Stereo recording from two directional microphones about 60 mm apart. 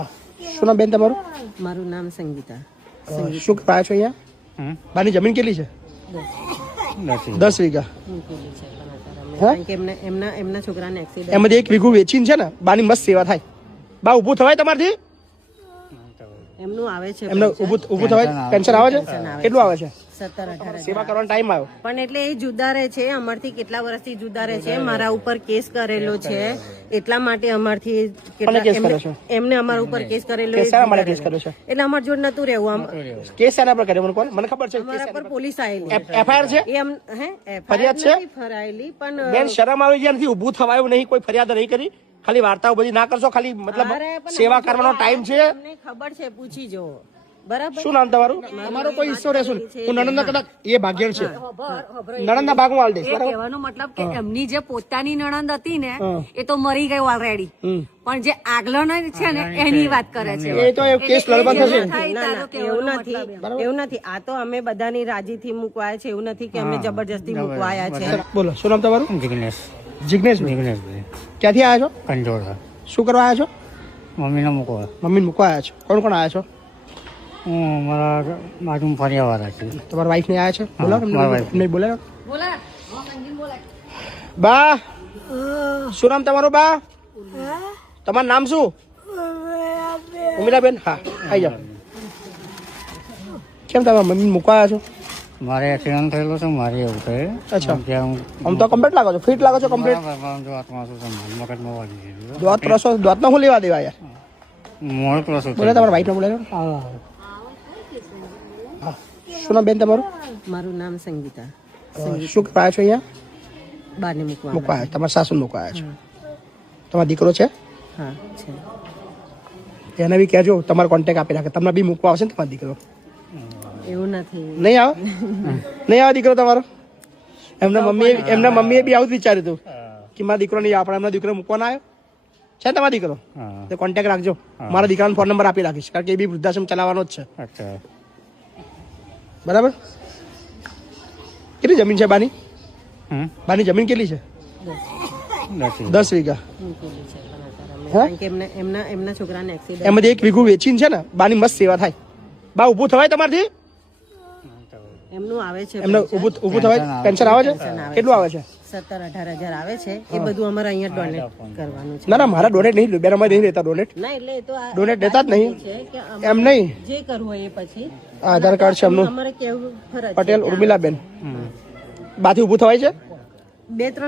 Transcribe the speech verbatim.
શું નામ બેન તમારું? મારું નામ સંગીતા. શું પાયા છો અહીંયા? બાની જમીન કેટલી છે? દસ વીઘા. એમના એમના છોકરાને એક્સિડન્ટ એમાંથી એક વીઘું વેચીને છે ને બાની મસ્ત સેવા થાય. બા ઊભું થવાય તમારથી? એમનું આવે છે એમને ઊભું ઊભું થવાય? પેન્શન આવે છે? કેટલું આવે છે? સત્તર અઢાર. સેવા કરવાનો ટાઈમ આવ્યો પણ એટલે એ જુદા રહે છે અમારથી. કેટલા વર્ષથી જુદા રહે છે. મારા ઉપર કેસ કરેલો છે એટલા માટે અમારથી એમને અમારા ઉપર કેસ કરેલો. એટલે અમાર જોડ નતું રહેવું. કેસ શાના પર કર્યો મને મને ખબર છે. અમારા પર પોલીસ આવેલી એફઆઈઆર છે. એમ હે ફરિયાદ છે ફરાયેલી પણ બેન શરમ આવી જાય નથી. ઊભું થવાયું નહીં, કોઈ ફરિયાદ નહીં કરી. ખાલી વાર્તાઓ બધી ના કરશો. ખાલી મતલબ સેવા કરવાનો ટાઈમ છે. ખબર છે, પૂછી જો. બરાબર. શું નામ તમારું? તમારો કોઈ હિસ્સો રહેશું હું નણંદના કદાચ એ ભાગ્યણ છે નણંદના ભાગમાં આલ દઈશ. કહેવાનો મતલબ કે એમની જે પોતાની નણંદ હતી ને એ તો મરી ગઈ ઓલરેડી, પણ જે આગલો છે ને એની વાત કરે છે. એ તો કેસ લડવા થશે. એવું નથી, એવું નથી. આ તો અમે બધાની રાજીથી મૂકવાયા છે. એવું નથી કે અમે જબરજસ્તી મૂકવાયા છે. બોલો શું નામ તમારું? જિગ્નેશ. જિગ્નેશ જિગ્નેશભાઈ ક્યાંથી આવ્યા છો? કંજોડા. શું કરવા આવ્યા છો? મમ્મીને મૂકવા. મમ્મીને મૂકવા આવ્યા છો. કોણ કોણ આવ્યા છો? હું મારા બાજુમાં ફરિયાવાળા છે. તમારા વાઈફ ને આવ્યા છે? બોલાવો નહીં. બોલાવો બા. શું નામ તમારું બા? તમારું નામ શું? ઉમિલાબેન. હા આવી જાઓ. કેમ તમે મમ્મી મૂકવા આવ્યા છો? મારે એક્સિડન્ટ થયેલો છે. મારે એવું છે. અચ્છા. આમ તો કમ્પ્લીટ લાગો છો, ફિટ લાગો છો કમ્પ્લીટ. દોત ત્રસો દોત નો શું લેવા દેવા યાર? મોડ ત્રસો. બોલે તમારા વાઈફ ને બોલે. શું નામ બેન તમારું? મારું નામ સંગીતા. શું પાયા છો અહીંયા? બાને મૂકવા મૂકવા આવ્યા. તમારા સાસુ મૂકવા આવ્યા છો. તમારો દીકરો છે? હા છે. એને બી કહેજો તમારો કોન્ટેક્ટ આપી રાખે. તમને બી મૂકવા આવશે ને તમારો દીકરો? એવું નથી. નહીં આવે? નહીં આવે દીકરો તમારો? એમના મમ્મી એમના મમ્મીએ બી આવું જ વિચાર્યું હતું કે મારા દીકરો નહીં આપણે એમના દીકરો મૂકવાનો આવ્યો છે. તમારો દીકરો તો કોન્ટેક્ટ રાખજો. મારા દીકરાનો ફોન નંબર આપી રાખીશ કારણ કે એ બી વૃદ્ધાશ્રમ ચલાવવાનો જ છે. બરાબર. કેટલી જમીન છે બાની? બાની જમીન કેટલી છે? દસ વીઘા. એમના એમના છોકરાને એક્સિડન્ટ એમાંથી એક વીઘું વેચીને છે ને બાની મસ્ત સેવા થાય. બા ઊભું થવાય તમારથી? એમનું આવે છે. એમને ઊભું ઊભું થવાય? પેન્શન આવે છે? કેટલું આવે છે? સત્તર અઢાર હજાર આવે છે. એ બધું અમારે અહીંયા ડોનેટ કરવાનું છે. ના ના મારા ડોનેટ નહીં. બેન અમારે નહીં રહેતા ડોનેટ. ના એટલે તો ડોનેટ દેતા જ નહીં. એમ નહીં, જે કરવું એ પછી આધાર કાર્ડ છે એમનું. અમારે કેવું ફરજ. પટેલ ઉર્મિલાબેન. બાથી ઊભું થવાય છે? બે ત્રણ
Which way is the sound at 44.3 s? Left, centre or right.
Centre.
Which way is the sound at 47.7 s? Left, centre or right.
Left.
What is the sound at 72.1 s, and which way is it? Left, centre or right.
Speech, right.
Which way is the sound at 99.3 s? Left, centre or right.
Right.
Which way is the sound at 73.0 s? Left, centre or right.
Centre.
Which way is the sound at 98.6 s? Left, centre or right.
Right.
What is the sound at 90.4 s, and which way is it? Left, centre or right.
Speech, centre.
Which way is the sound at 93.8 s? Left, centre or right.
Right.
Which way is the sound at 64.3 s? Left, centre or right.
Centre.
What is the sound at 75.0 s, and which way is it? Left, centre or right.
Speech, centre.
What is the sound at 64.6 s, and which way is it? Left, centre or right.
Speech, centre.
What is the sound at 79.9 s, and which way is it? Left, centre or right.
Speech, centre.